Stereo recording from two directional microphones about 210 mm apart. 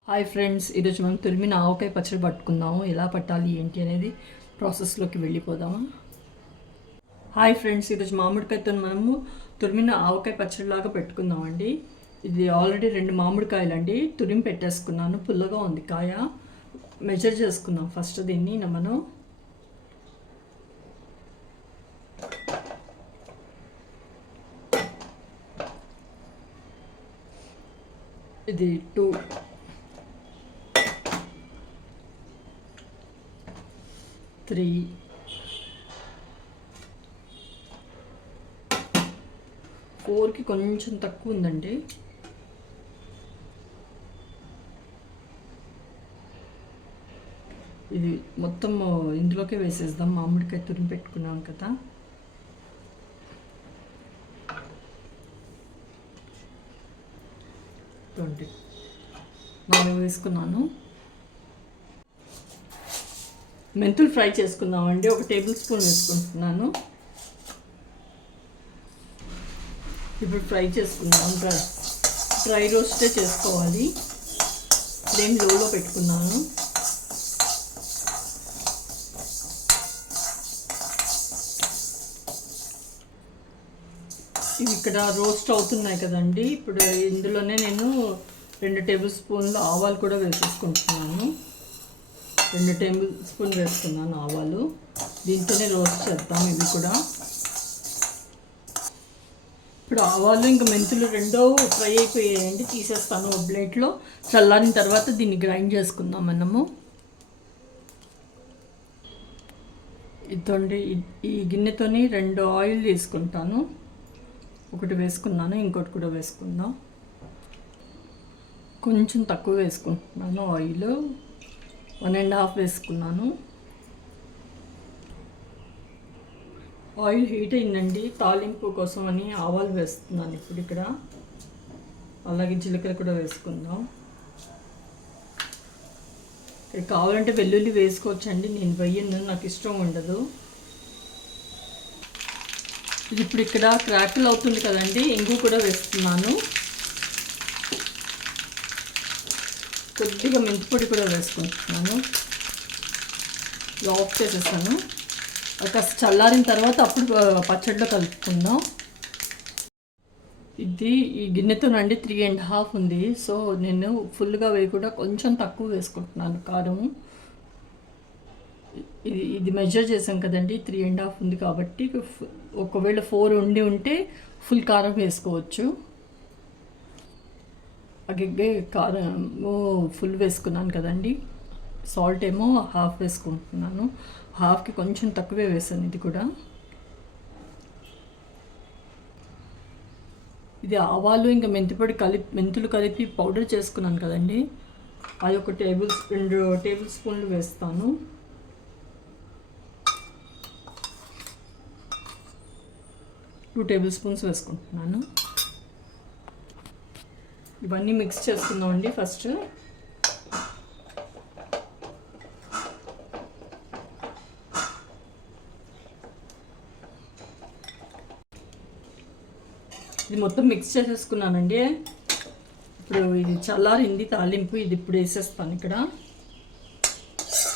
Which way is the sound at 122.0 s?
45° left (ahead or behind).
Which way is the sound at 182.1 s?
40° left (ahead or behind).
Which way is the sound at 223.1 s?
45° left (ahead or behind).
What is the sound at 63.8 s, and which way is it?
Speech, 45° left (ahead or behind).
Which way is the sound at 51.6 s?
50° left (ahead or behind).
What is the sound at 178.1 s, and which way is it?
Speech, 35° left (ahead or behind).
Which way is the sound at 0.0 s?
40° left (ahead or behind).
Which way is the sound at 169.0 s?
40° left (ahead or behind).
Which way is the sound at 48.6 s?
50° left (ahead or behind).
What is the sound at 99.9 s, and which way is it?
Speech, 55° left (ahead or behind).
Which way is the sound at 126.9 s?
50° left (ahead or behind).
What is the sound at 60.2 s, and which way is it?
Speech, 50° left (ahead or behind).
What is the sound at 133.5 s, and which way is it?
Speech, 45° left (ahead or behind).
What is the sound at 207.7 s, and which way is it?
Speech, 50° left (ahead or behind).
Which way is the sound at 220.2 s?
50° left (ahead or behind).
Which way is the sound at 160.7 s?
40° left (ahead or behind).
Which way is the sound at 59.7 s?
50° left (ahead or behind).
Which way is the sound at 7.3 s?
45° left (ahead or behind).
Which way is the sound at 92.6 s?
45° left (ahead or behind).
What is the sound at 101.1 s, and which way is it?
Dishes, 35° left (ahead or behind).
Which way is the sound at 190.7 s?
45° left (ahead or behind).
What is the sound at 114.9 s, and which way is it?
Speech, 50° left (ahead or behind).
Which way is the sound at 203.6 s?
50° left (ahead or behind).